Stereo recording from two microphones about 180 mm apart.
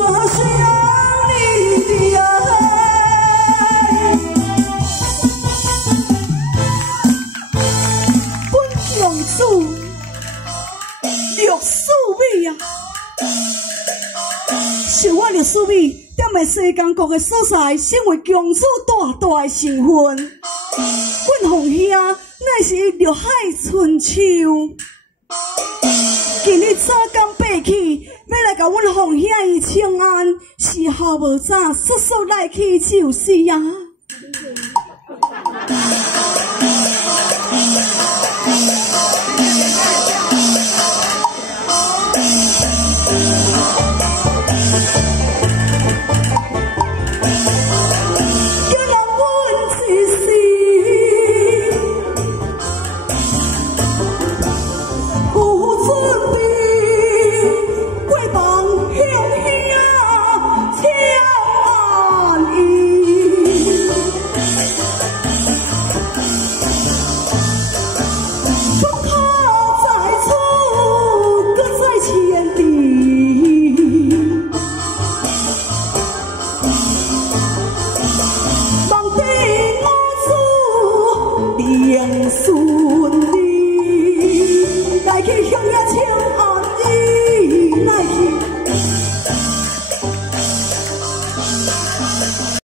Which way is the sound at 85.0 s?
40° right (ahead or behind).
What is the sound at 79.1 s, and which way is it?
Music, 40° right (ahead or behind).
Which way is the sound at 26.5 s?
40° right (ahead or behind).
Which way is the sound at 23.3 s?
40° right (ahead or behind).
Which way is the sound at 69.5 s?
35° right (ahead or behind).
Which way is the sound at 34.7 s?
15° left (ahead or behind).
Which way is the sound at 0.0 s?
40° right (ahead or behind).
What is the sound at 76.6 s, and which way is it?
Music, 15° left (ahead or behind).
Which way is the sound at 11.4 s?
40° right (ahead or behind).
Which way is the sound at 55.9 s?
35° right (ahead or behind).